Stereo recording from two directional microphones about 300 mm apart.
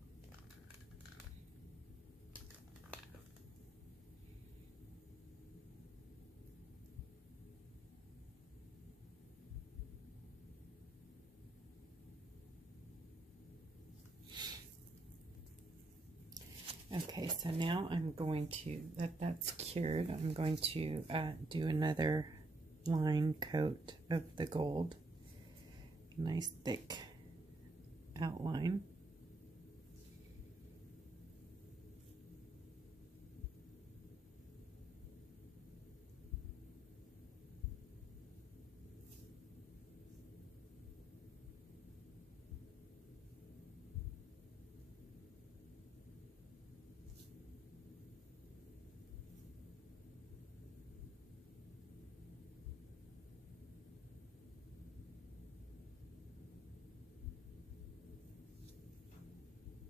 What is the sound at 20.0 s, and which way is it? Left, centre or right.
Speech, centre.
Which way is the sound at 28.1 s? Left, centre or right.
Centre.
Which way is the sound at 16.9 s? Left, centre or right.
Centre.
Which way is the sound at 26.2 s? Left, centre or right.
Centre.